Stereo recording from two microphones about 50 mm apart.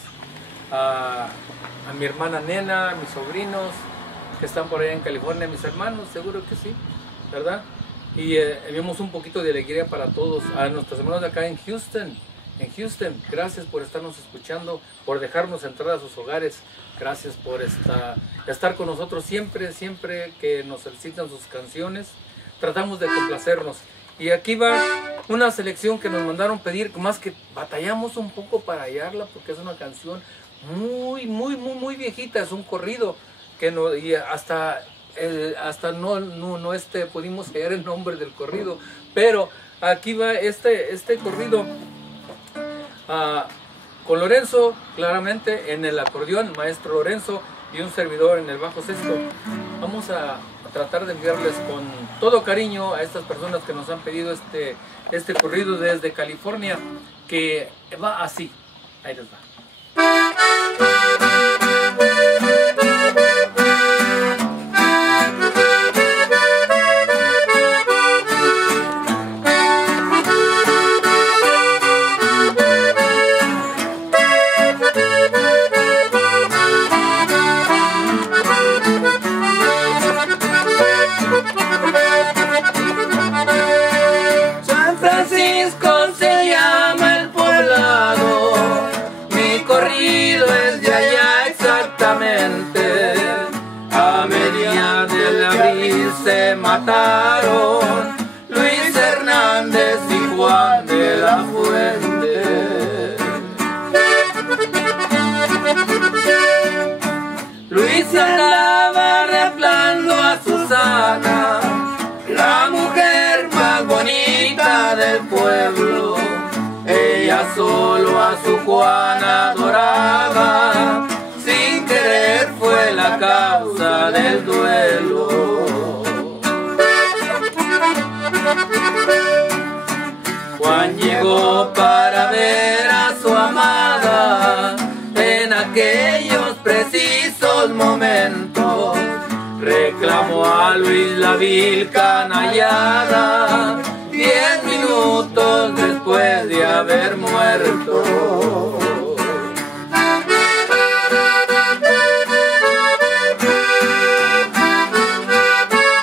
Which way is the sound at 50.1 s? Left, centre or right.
Left.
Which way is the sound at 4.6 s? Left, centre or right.
Left.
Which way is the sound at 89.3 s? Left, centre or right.
Centre.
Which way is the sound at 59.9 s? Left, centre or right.
Centre.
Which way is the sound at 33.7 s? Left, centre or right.
Centre.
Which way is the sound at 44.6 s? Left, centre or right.
Centre.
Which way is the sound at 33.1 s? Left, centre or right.
Left.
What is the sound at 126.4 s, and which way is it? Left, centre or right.
Accordion, centre.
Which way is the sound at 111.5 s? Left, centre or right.
Centre.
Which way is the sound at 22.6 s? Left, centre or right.
Centre.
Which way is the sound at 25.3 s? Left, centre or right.
Centre.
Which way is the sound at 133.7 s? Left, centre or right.
Centre.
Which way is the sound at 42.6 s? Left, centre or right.
Left.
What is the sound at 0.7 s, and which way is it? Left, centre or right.
A man's voice, left.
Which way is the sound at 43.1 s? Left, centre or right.
Centre.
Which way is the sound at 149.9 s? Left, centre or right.
Centre.